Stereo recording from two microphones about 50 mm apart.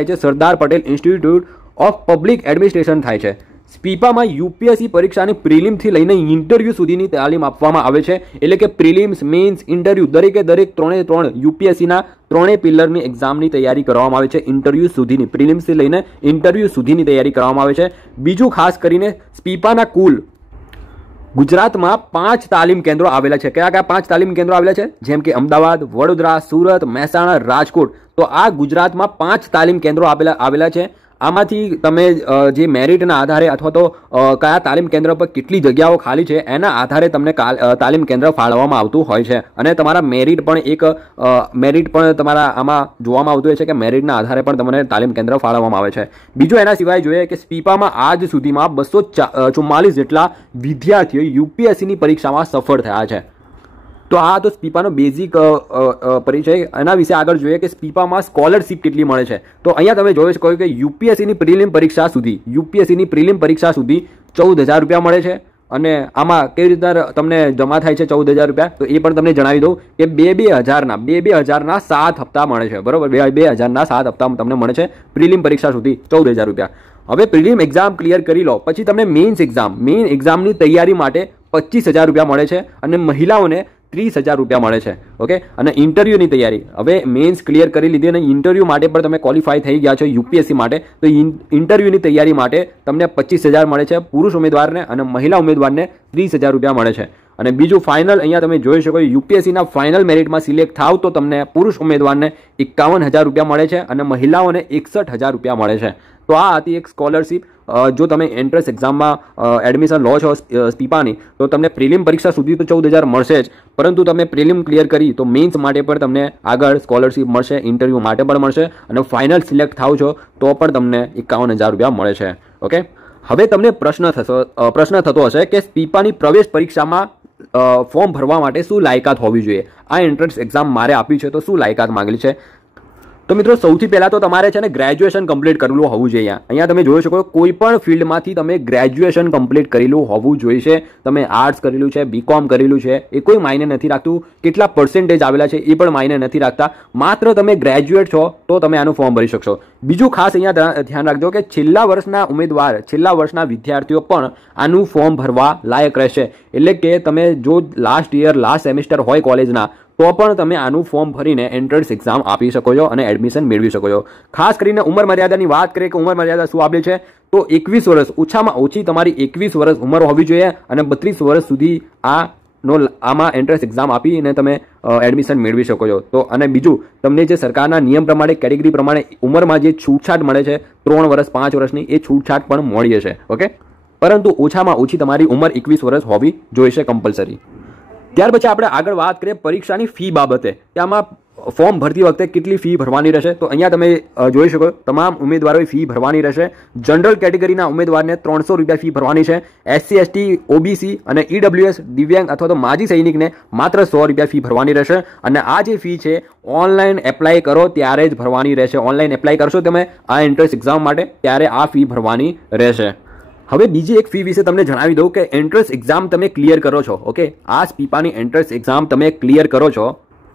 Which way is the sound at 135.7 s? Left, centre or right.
Left.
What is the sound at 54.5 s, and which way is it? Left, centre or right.
Speech, left.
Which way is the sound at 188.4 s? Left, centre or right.
Centre.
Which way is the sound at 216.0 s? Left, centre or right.
Left.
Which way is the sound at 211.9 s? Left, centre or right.
Centre.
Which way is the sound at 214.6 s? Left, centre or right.
Left.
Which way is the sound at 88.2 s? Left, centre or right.
Centre.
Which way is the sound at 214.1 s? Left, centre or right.
Left.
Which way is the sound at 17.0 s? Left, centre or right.
Centre.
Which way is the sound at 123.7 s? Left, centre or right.
Centre.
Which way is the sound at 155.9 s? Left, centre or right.
Centre.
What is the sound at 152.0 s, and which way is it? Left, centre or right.
Speech, left.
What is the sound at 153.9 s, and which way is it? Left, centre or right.
Speech, centre.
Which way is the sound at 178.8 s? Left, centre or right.
Left.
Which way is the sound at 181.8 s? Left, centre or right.
Centre.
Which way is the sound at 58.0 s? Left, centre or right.
Left.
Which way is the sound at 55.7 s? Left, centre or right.
Centre.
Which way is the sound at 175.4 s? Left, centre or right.
Centre.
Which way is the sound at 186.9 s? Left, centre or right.
Centre.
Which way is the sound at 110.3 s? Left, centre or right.
Left.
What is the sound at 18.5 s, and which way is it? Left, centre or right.
Speech, centre.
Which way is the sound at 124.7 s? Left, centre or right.
Left.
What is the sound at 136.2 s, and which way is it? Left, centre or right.
A man's voice, left.